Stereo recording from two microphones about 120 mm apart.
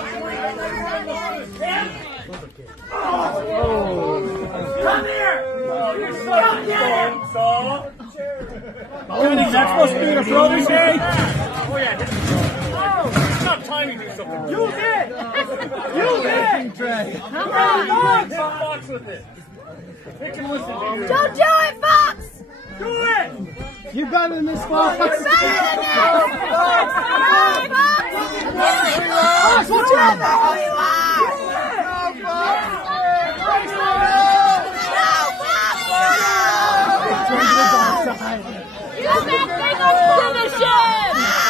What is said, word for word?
Come here! Come get him! Is that supposed to be your brother's day? Oh, yeah. Oh, it's not time to do something. You did! You did! Come on, Fox with it. They can listen to you. Don't do it, Fox! Do it! You better than this, Fox. You're better than this! Fox! Fox! Watch out! Who you are! No, Fox! No, Fox! You better finish him!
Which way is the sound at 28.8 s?
Centre (ahead or behind).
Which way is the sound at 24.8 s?
15° left (ahead or behind).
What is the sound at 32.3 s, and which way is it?
Chatter, 5° left (ahead or behind).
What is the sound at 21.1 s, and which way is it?
Music, 15° left (ahead or behind).